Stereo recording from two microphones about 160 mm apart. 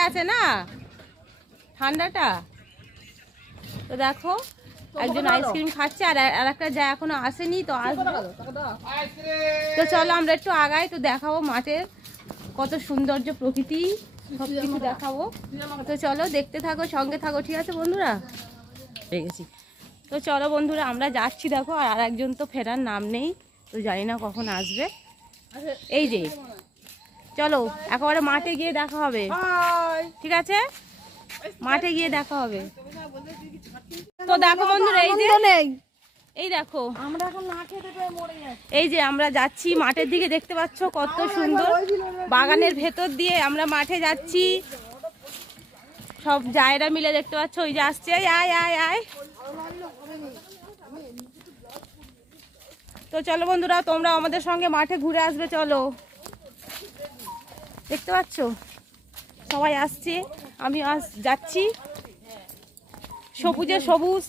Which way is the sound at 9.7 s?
Centre (ahead or behind).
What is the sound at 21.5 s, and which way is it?
Speech, 30° right (ahead or behind).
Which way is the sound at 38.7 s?
10° left (ahead or behind).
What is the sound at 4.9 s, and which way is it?
Speech, 5° right (ahead or behind).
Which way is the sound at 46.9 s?
5° right (ahead or behind).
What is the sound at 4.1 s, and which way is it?
Speech, 15° right (ahead or behind).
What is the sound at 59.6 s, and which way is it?
Speech, 5° left (ahead or behind).